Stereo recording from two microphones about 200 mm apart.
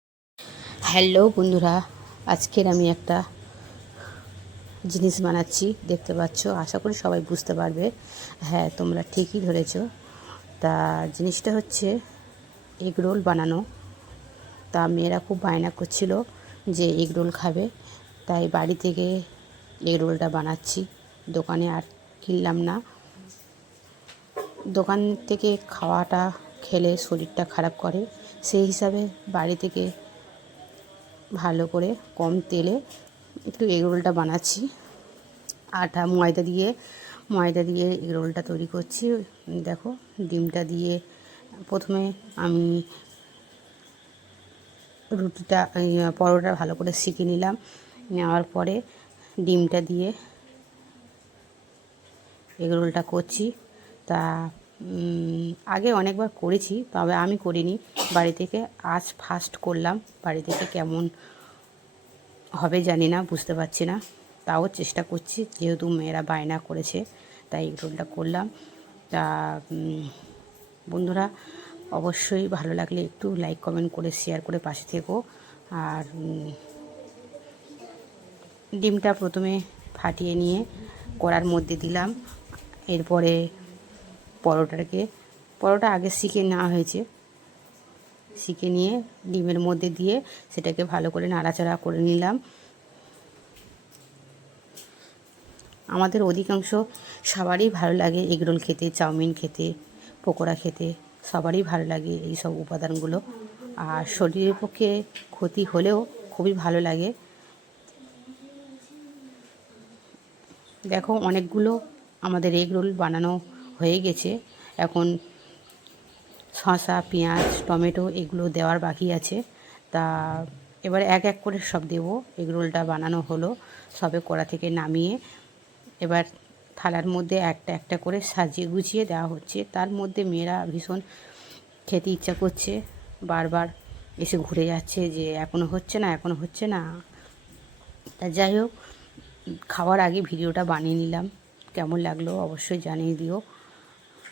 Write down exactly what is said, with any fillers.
Hello বন্ধুরা, আজকের আমি একটা জিনিস বানাচ্ছি, দেখতে পাচ্ছ। আশা করি সবাই বুঝতে পারবে। হ্যাঁ, তোমরা ঠিকই ধরেছ। তা জিনিসটা হচ্ছে এগ রোল বানানো। তা মেয়েরা খুব বায়না করছিল যে এগ রোল খাবে, তাই বাড়ি থেকে এগ রোলটা বানাচ্ছি। দোকানে আর কিনলাম না। দোকান থেকে খাওয়াটা খেলে শরীরটা খারাপ করে, সেই হিসাবে বাড়ি থেকে ভালো করে কম তেলে একটু এগ রোলটা বানাচ্ছি। আটা ময়দা দিয়ে ময়দা দিয়ে এগ রোলটা তৈরি করছি। দেখো, ডিমটা দিয়ে প্রথমে আমি রুটিটা পরোটা ভালো করে সেঁকে নিলাম। নেওয়ার পরে ডিমটা দিয়ে এগ রোলটা করছি। তা আগে অনেকবার করেছি, তবে আমি করিনি বাড়ি থেকে, আজ ফার্স্ট করলাম। বাড়ি থেকে কেমন হবে জানি না, বুঝতে পারছি না। তাও চেষ্টা করছি, যেহেতু মেয়েরা বায়না করেছে তাই এগ রোলটা করলাম। তা বন্ধুরা, অবশ্যই ভালো লাগলে একটু লাইক কমেন্ট করে শেয়ার করে পাশে থেকো। আর ডিমটা প্রথমে ফাটিয়ে নিয়ে কড়ার মধ্যে দিলাম। এরপরে পরোটাকে পরোটা আগে সেঁকে নেওয়া হয়েছে, সেঁকে নিয়ে ডিমের মধ্যে দিয়ে সেটাকে ভালো করে নাড়াচাড়া করে নিলাম। আমাদের অধিকাংশ সবারই ভালো লাগে এগ রোল খেতে, চাউমিন খেতে, পকোড়া খেতে, সবারই ভালো লাগে এই সব উপাদানগুলো। আর শরীরের পক্ষে ক্ষতি হলেও খুবই ভালো লাগে। দেখো, অনেকগুলো আমাদের এগ রোল বানানো হয়ে গেছে। এখন শসা, পেঁয়াজ, টমেটো এগুলো দেওয়ার বাকি আছে। তা এবার এক এক করে সব দেব। এগ রোলটা বানানো হলো, সবে কড়া থেকে নামিয়ে এবার থালার মধ্যে একটা একটা করে সাজিয়ে গুছিয়ে দেওয়া হচ্ছে। তার মধ্যে মেয়েরা ভীষণ খেতে ইচ্ছা করছে, বারবার এসে ঘুরে যাচ্ছে যে এখনও হচ্ছে না, এখনও হচ্ছে না। তা যাই হোক, খাওয়ার আগে ভিডিওটা বানিয়ে নিলাম। কেমন লাগলো অবশ্যই জানিয়ে দিও।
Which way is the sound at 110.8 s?
10° right (ahead or behind).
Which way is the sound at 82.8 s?
10° right (ahead or behind).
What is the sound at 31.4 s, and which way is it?
Speech, 15° right (ahead or behind).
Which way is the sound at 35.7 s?
15° right (ahead or behind).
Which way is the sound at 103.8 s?
5° right (ahead or behind).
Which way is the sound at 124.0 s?
10° right (ahead or behind).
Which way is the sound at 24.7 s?
15° right (ahead or behind).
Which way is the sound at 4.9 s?
15° right (ahead or behind).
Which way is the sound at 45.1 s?
10° right (ahead or behind).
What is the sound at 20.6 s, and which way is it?
Speech, 15° right (ahead or behind).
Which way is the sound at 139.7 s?
10° right (ahead or behind).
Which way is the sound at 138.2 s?
10° right (ahead or behind).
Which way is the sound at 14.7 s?
15° right (ahead or behind).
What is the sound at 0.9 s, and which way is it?
Speech, 35° right (ahead or behind).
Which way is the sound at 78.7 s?
10° right (ahead or behind).